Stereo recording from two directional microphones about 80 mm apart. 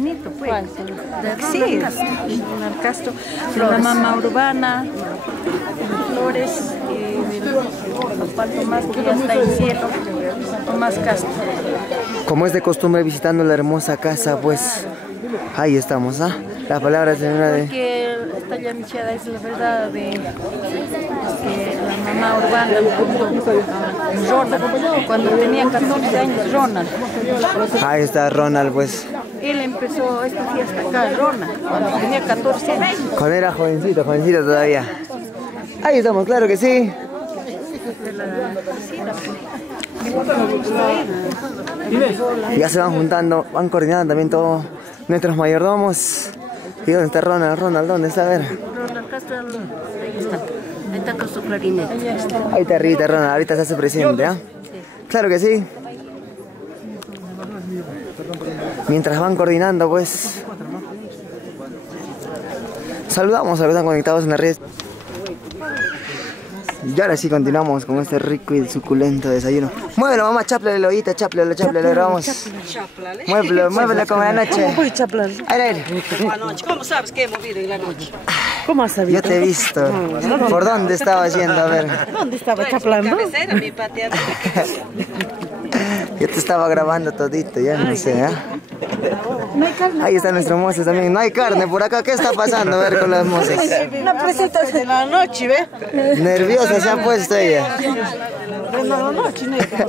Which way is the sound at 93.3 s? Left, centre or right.
Right.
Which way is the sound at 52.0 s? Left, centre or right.
Centre.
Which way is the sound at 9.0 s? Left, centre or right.
Centre.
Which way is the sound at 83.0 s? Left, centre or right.
Centre.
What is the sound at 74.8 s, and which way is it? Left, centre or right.
Speech, right.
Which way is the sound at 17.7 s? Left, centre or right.
Centre.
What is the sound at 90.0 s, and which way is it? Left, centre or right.
Speech, left.